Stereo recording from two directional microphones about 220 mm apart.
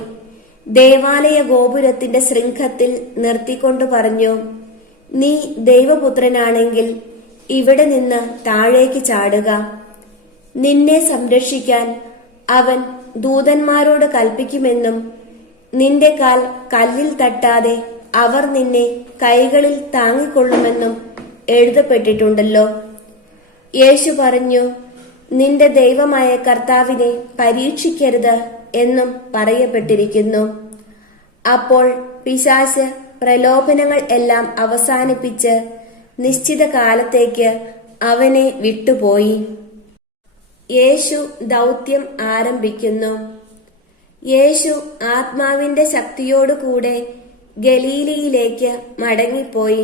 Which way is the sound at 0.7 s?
40° left (ahead or behind).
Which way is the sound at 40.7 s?
40° left (ahead or behind).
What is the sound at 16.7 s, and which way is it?
A woman's voice, 35° left (ahead or behind).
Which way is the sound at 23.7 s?
40° left (ahead or behind).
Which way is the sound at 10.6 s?
35° left (ahead or behind).